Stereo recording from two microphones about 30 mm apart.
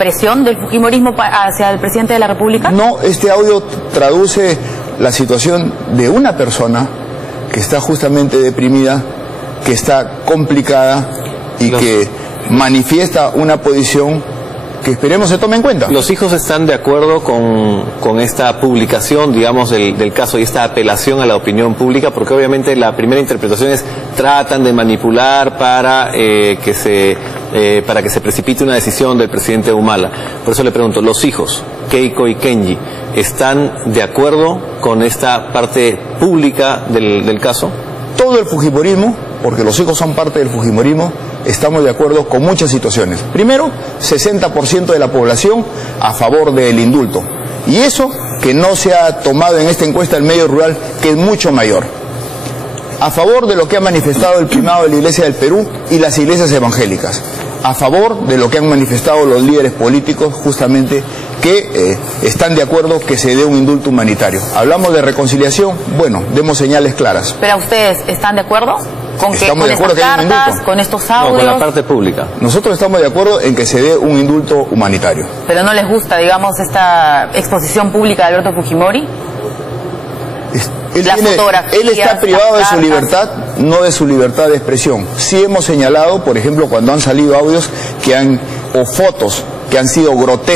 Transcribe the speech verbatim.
presión del fujimorismo hacia el presidente de la República? No, este audio traduce la situación de una persona que está justamente deprimida, que está complicada y no. que manifiesta una posición que esperemos se tome en cuenta. ¿Los hijos están de acuerdo con, con esta publicación, digamos, del, del caso y esta apelación a la opinión pública? Porque obviamente la primera interpretación es tratan de manipular para eh, que se eh, para que se precipite una decisión del presidente Humala. Por eso le pregunto, ¿los hijos, Keiko y Kenji, están de acuerdo con esta parte pública del, del caso? Todo el fujimorismo, porque los hijos son parte del fujimorismo, estamos de acuerdo con muchas situaciones. Primero, sesenta por ciento de la población a favor del indulto. Y eso que no se ha tomado en esta encuesta del medio rural, que es mucho mayor. A favor de lo que ha manifestado el primado de la Iglesia del Perú y las iglesias evangélicas. A favor de lo que han manifestado los líderes políticos, justamente, que eh, están de acuerdo que se dé un indulto humanitario. Hablamos de reconciliación, bueno, demos señales claras. ¿Pero ustedes están de acuerdo? ¿Con que, con estas cartas, con estos audios? No, con la parte pública. Nosotros estamos de acuerdo en que se dé un indulto humanitario. ¿Pero no les gusta, digamos, esta exposición pública de Alberto Fujimori? Él, tiene, él está privado de su libertad, no de su libertad de expresión. Sí hemos señalado, por ejemplo, cuando han salido audios que han o fotos que han sido grotescas.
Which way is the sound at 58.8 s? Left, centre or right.
Centre.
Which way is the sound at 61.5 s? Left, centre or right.
Left.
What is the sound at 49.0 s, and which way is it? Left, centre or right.
A man's voice, left.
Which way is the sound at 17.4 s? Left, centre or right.
Left.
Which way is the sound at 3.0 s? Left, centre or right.
Left.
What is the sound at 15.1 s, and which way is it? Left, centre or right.
Speech, left.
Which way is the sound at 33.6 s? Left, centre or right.
Left.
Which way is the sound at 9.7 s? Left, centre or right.
Centre.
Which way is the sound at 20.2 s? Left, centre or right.
Centre.